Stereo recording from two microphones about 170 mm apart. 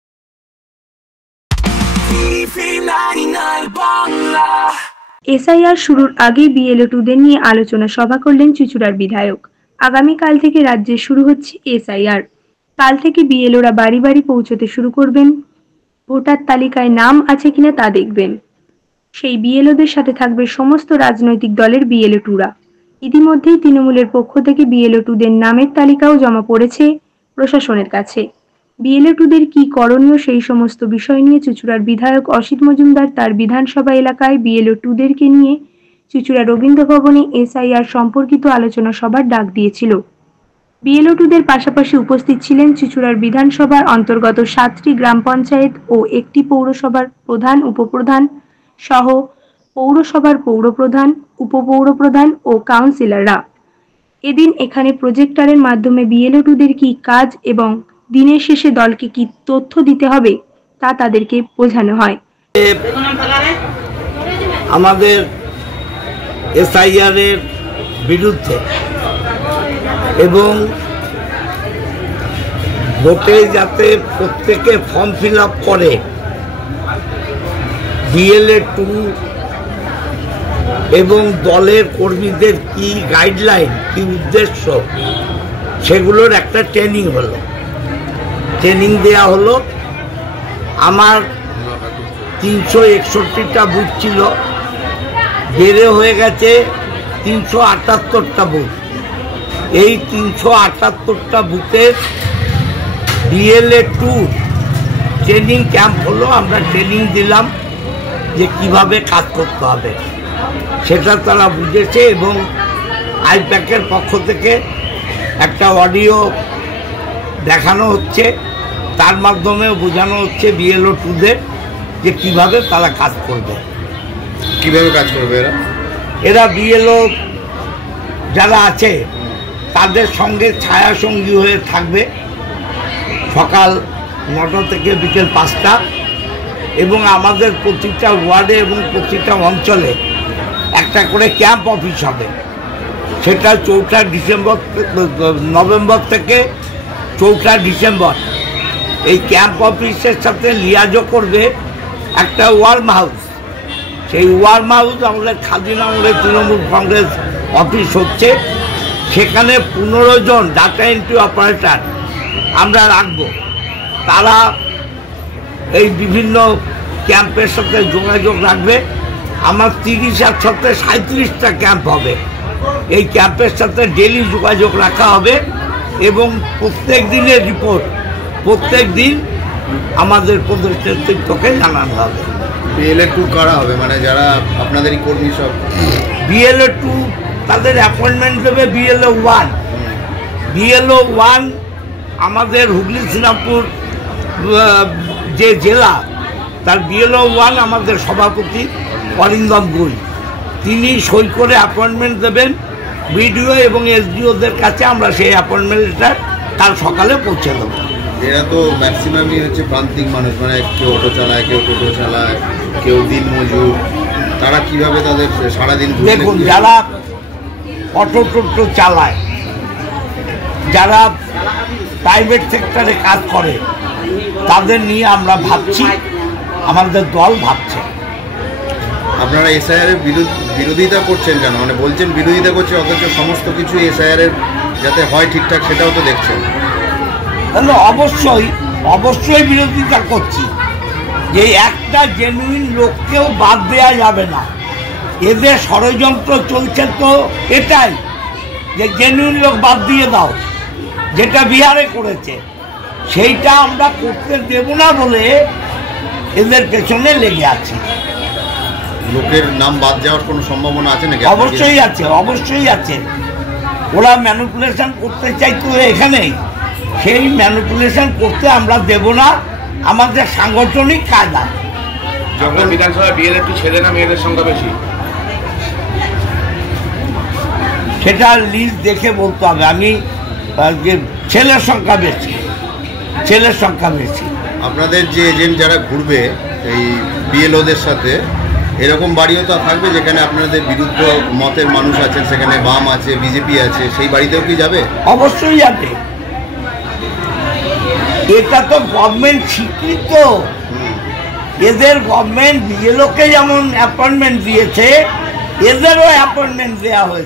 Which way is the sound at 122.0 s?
40° right (ahead or behind).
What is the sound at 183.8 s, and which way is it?
A man's voice, 90° right.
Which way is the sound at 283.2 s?
45° right (ahead or behind).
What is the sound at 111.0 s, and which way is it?
A man's voice, 35° right (ahead or behind).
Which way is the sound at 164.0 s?
35° right (ahead or behind).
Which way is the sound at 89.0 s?
40° right (ahead or behind).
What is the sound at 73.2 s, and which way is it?
A man's voice, 35° right (ahead or behind).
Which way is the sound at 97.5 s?
35° right (ahead or behind).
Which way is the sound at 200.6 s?
40° right (ahead or behind).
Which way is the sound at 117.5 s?
35° right (ahead or behind).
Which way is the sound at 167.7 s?
35° right (ahead or behind).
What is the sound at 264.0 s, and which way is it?
A man's voice, 40° right (ahead or behind).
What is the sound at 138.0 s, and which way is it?
A man's voice, 45° right (ahead or behind).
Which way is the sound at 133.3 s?
45° right (ahead or behind).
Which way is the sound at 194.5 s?
40° right (ahead or behind).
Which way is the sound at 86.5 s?
45° right (ahead or behind).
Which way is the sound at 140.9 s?
30° right (ahead or behind).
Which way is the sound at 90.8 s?
30° right (ahead or behind).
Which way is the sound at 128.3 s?
45° right (ahead or behind).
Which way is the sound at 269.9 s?
40° right (ahead or behind).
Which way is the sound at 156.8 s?
45° right (ahead or behind).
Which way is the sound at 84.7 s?
25° right (ahead or behind).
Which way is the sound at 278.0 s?
45° right (ahead or behind).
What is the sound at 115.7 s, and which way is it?
A man's voice, 40° right (ahead or behind).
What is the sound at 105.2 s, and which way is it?
A man's voice, 35° right (ahead or behind).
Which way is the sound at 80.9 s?
40° right (ahead or behind).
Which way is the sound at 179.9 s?
40° right (ahead or behind).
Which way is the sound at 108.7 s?
35° right (ahead or behind).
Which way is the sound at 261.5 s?
40° right (ahead or behind).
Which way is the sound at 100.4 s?
35° right (ahead or behind).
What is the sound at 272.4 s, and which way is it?
A man's voice, 45° right (ahead or behind).